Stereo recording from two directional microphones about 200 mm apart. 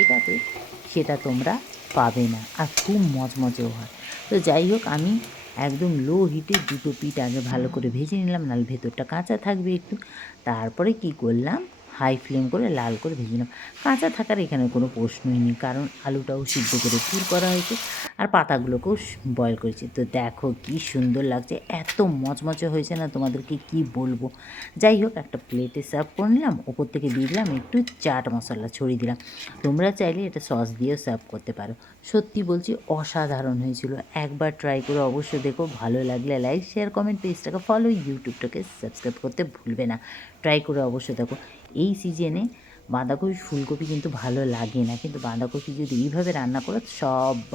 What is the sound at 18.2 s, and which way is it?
Speech, 10° left (ahead or behind).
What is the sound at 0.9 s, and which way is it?
Speech, 10° left (ahead or behind).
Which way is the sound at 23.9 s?
15° left (ahead or behind).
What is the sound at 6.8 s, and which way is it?
Speech, 15° left (ahead or behind).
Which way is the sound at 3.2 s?
15° left (ahead or behind).